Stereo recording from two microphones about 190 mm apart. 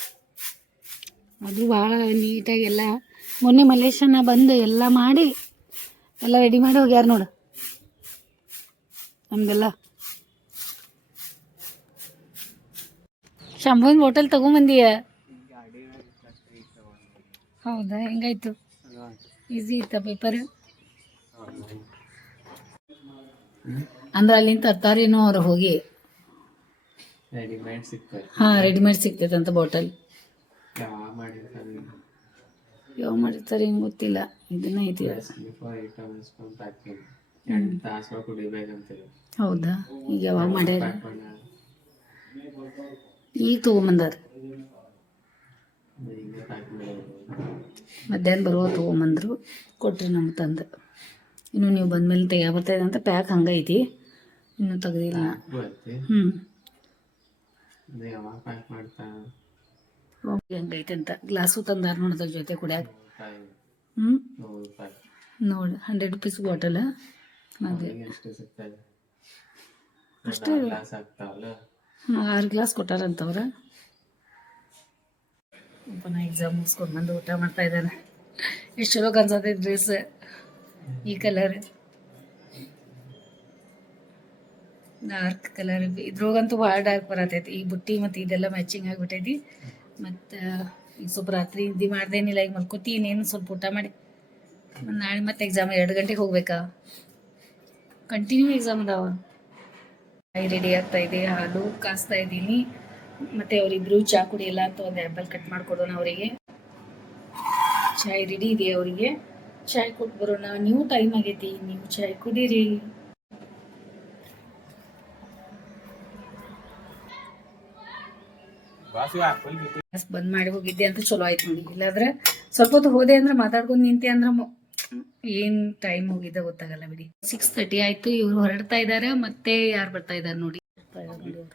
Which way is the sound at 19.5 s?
10° left (ahead or behind).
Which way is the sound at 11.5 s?
10° left (ahead or behind).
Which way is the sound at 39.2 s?
15° left (ahead or behind).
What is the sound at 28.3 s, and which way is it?
Speech, 20° left (ahead or behind).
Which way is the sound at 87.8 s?
Centre (ahead or behind).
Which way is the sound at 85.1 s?
Centre (ahead or behind).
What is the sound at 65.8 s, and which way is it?
Speech, 20° left (ahead or behind).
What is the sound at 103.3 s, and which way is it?
A woman's voice, centre (ahead or behind).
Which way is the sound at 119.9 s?
10° left (ahead or behind).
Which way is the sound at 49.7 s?
30° left (ahead or behind).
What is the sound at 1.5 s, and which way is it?
Speech, 20° right (ahead or behind).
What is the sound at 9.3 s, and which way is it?
Speech, 15° right (ahead or behind).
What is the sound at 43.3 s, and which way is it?
Speech, 20° left (ahead or behind).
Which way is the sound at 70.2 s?
15° left (ahead or behind).